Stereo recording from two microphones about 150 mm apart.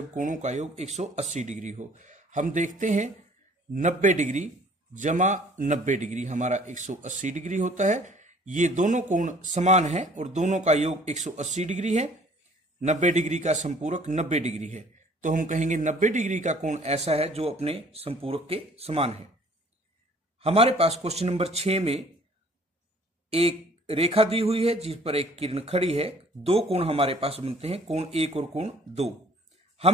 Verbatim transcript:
कोणों का योग एक सौ अस्सी डिग्री हो। हम देखते हैं नब्बे डिग्री जमा नब्बे डिग्री हमारा एक सौ अस्सी डिग्री होता है। ये दोनों कोण समान हैं और दोनों का योग एक सौ अस्सी डिग्री है। नब्बे डिग्री का संपूरक नब्बे डिग्री है, तो हम कहेंगे नब्बे डिग्री का कोण ऐसा है जो अपने संपूरक के समान है। हमारे पास क्वेश्चन नंबर छह में एक रेखा दी हुई है जिस पर एक किरण खड़ी है। दो कोण हमारे पास बनते हैं, कोण एक और कोण दो।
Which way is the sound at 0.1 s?
55° right (ahead or behind).